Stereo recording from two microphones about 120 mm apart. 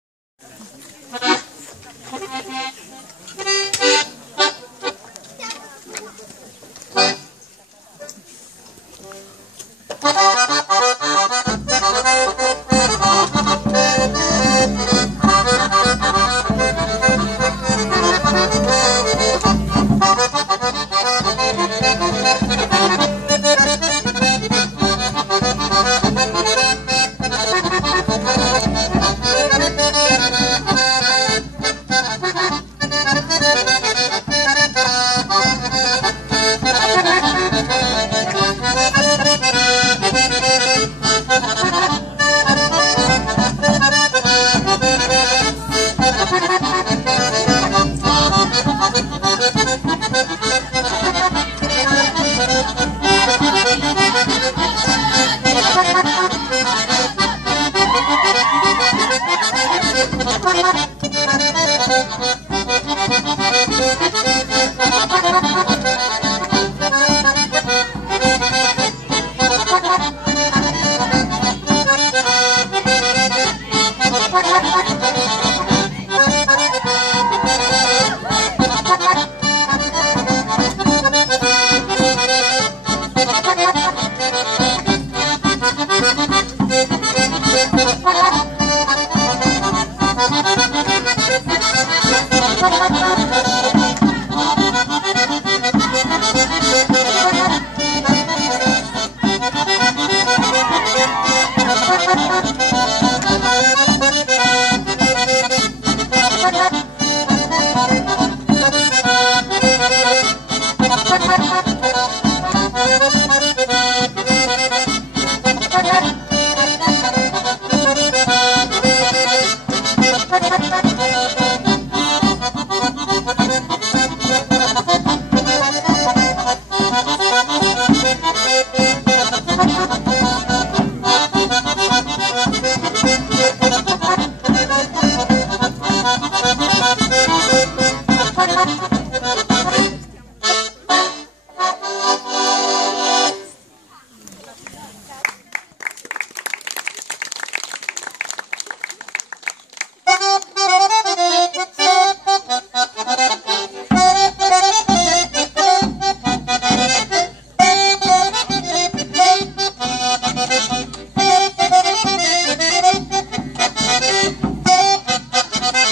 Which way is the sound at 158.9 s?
Centre (ahead or behind).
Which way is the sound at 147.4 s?
50° right (ahead or behind).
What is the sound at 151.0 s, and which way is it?
Music, 5° right (ahead or behind).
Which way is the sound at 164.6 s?
Centre (ahead or behind).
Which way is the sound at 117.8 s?
55° left (ahead or behind).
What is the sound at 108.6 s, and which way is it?
Accordion, 50° left (ahead or behind).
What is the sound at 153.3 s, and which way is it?
Accordion, 5° right (ahead or behind).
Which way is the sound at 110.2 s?
50° left (ahead or behind).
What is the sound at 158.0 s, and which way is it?
Music, centre (ahead or behind).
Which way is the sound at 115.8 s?
50° left (ahead or behind).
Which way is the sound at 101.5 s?
Centre (ahead or behind).